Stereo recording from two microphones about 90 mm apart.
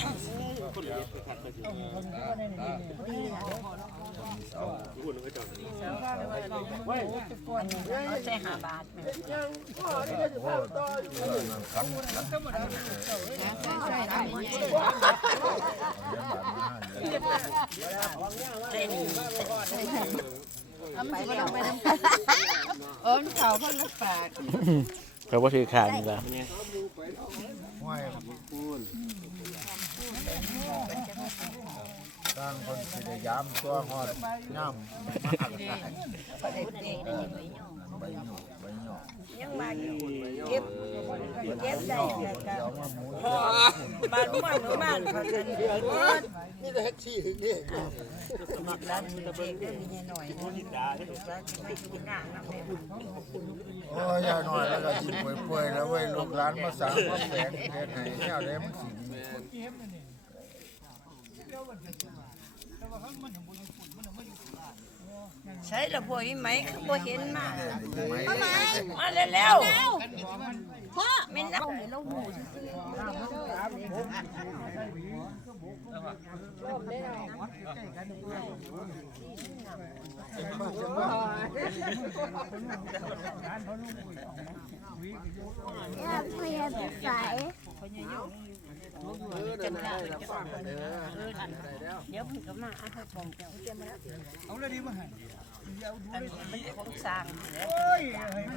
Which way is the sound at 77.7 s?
40° right (ahead or behind).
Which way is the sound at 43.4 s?
70° right (ahead or behind).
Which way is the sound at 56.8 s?
90° right.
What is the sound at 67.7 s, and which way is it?
Speech, 45° right (ahead or behind).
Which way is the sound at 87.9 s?
30° right (ahead or behind).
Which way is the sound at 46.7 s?
90° right.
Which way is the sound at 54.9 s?
55° right (ahead or behind).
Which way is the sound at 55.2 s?
40° right (ahead or behind).